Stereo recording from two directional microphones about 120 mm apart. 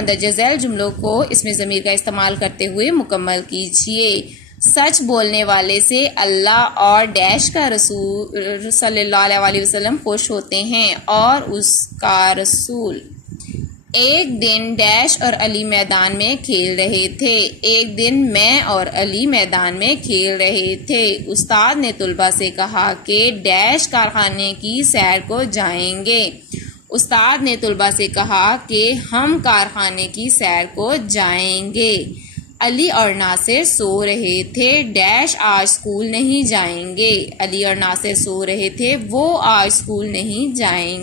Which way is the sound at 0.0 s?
40° left (ahead or behind).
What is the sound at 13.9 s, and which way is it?
A woman's voice, 35° left (ahead or behind).